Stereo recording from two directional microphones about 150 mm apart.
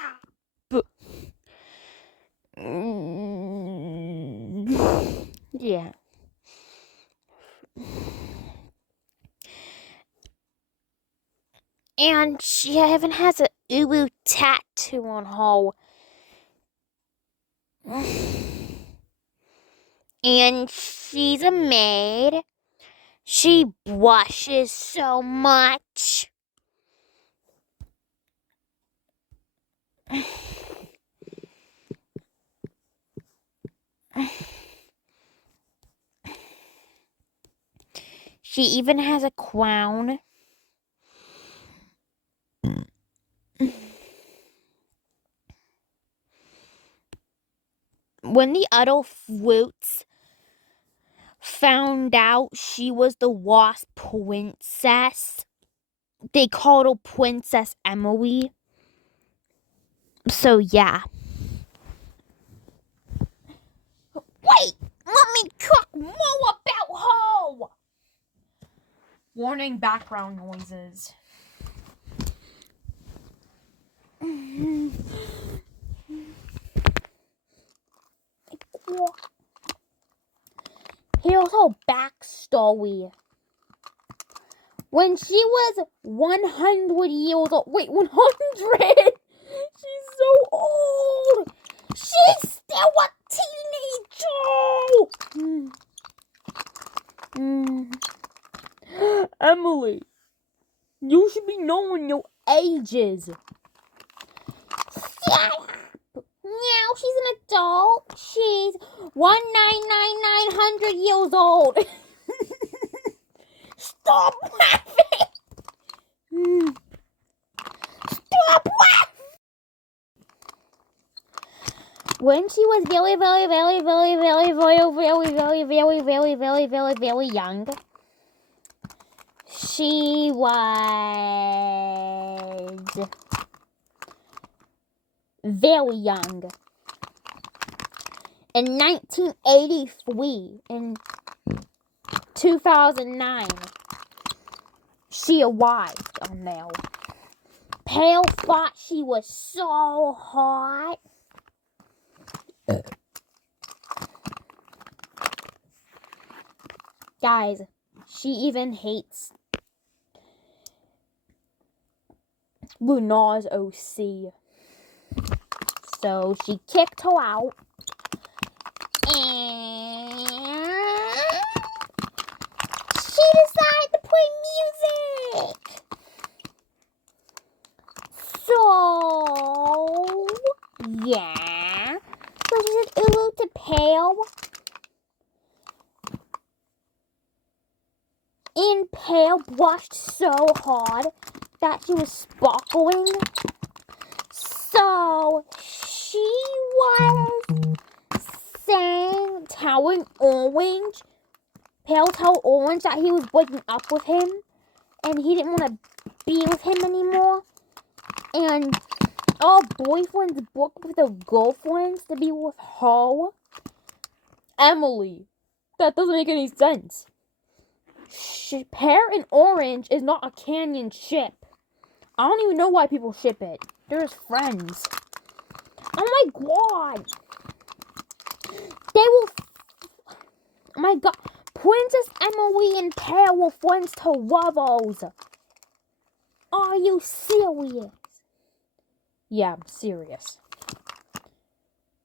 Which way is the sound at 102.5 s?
30° left (ahead or behind).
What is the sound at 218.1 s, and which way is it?
A woman's voice, 35° left (ahead or behind).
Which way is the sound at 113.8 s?
45° left (ahead or behind).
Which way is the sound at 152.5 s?
30° left (ahead or behind).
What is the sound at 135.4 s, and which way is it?
A woman's voice, 30° left (ahead or behind).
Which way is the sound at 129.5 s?
30° left (ahead or behind).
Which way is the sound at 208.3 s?
30° left (ahead or behind).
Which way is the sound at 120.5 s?
30° left (ahead or behind).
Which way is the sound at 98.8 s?
25° left (ahead or behind).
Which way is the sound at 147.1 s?
15° left (ahead or behind).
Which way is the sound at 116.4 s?
10° left (ahead or behind).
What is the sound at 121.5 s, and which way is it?
Speech, 35° left (ahead or behind).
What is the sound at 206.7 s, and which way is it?
A woman's voice, 35° left (ahead or behind).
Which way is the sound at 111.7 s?
30° left (ahead or behind).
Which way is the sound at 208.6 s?
10° left (ahead or behind).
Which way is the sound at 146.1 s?
10° left (ahead or behind).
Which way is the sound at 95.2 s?
25° left (ahead or behind).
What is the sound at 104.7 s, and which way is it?
Crunch, 10° left (ahead or behind).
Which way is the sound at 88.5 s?
35° left (ahead or behind).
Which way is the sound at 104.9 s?
25° left (ahead or behind).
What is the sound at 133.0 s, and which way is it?
Crumpling, 25° left (ahead or behind).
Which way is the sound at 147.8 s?
30° left (ahead or behind).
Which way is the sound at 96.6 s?
15° left (ahead or behind).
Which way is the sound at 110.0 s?
30° left (ahead or behind).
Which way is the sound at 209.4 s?
25° left (ahead or behind).